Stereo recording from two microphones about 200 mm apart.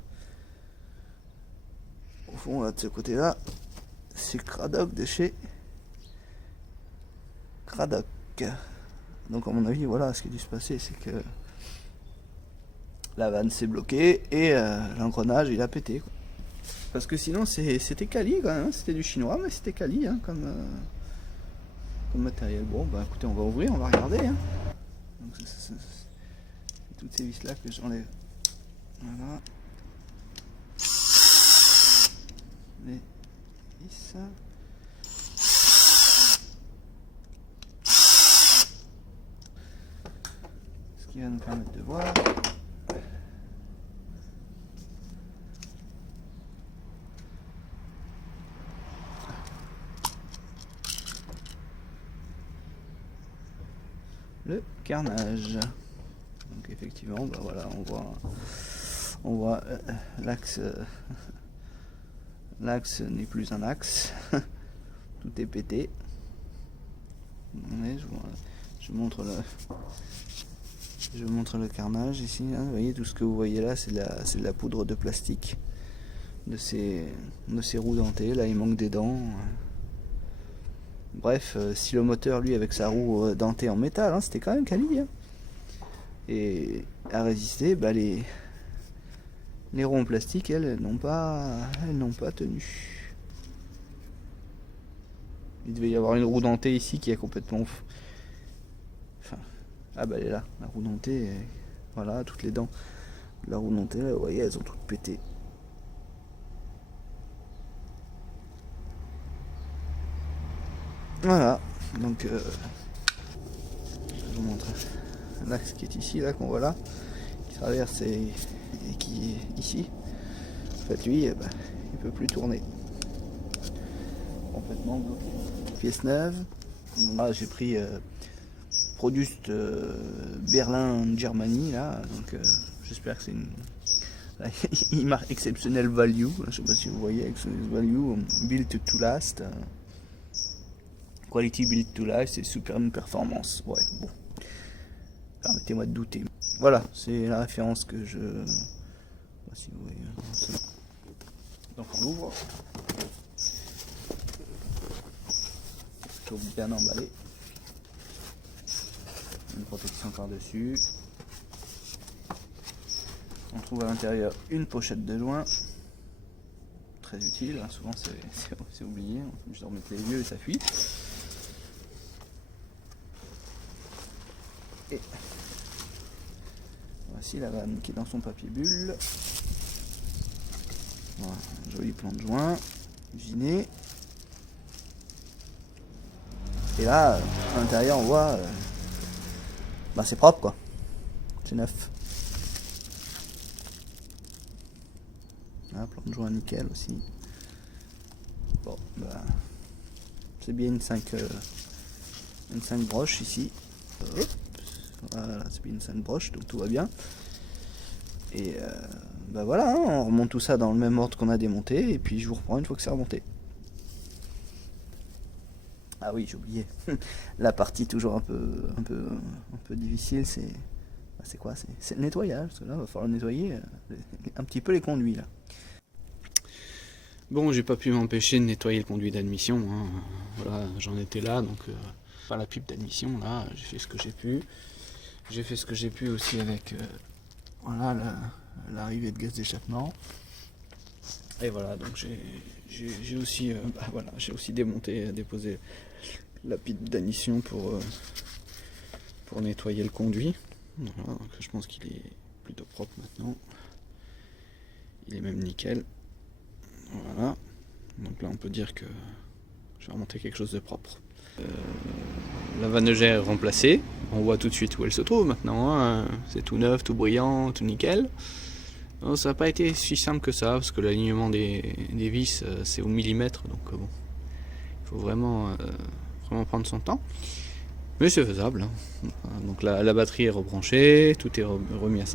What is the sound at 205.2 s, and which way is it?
Speech, 10° right (ahead or behind).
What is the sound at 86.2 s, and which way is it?
Speech, centre (ahead or behind).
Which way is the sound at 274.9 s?
5° right (ahead or behind).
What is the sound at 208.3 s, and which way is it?
Speech, 10° right (ahead or behind).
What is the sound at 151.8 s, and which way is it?
Speech, 10° right (ahead or behind).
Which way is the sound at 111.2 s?
5° right (ahead or behind).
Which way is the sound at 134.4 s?
10° right (ahead or behind).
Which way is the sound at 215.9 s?
15° right (ahead or behind).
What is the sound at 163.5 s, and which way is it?
Speech, 10° right (ahead or behind).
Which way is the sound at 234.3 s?
20° left (ahead or behind).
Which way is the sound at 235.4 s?
Centre (ahead or behind).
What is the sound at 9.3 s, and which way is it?
Speech, 10° right (ahead or behind).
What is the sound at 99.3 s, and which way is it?
Speech, 5° left (ahead or behind).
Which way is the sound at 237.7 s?
20° right (ahead or behind).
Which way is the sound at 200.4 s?
15° right (ahead or behind).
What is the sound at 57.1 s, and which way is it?
Speech, 5° left (ahead or behind).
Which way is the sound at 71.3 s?
5° right (ahead or behind).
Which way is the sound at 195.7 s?
10° right (ahead or behind).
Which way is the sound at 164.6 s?
10° right (ahead or behind).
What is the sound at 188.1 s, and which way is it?
Speech, 15° right (ahead or behind).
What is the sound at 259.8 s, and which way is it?
Speech, 10° right (ahead or behind).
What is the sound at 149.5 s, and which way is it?
Speech, 15° right (ahead or behind).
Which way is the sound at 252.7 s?
25° right (ahead or behind).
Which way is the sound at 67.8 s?
5° right (ahead or behind).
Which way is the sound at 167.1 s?
15° right (ahead or behind).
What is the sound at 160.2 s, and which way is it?
Speech, 10° right (ahead or behind).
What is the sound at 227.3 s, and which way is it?
Speech, centre (ahead or behind).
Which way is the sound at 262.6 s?
5° right (ahead or behind).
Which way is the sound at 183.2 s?
15° right (ahead or behind).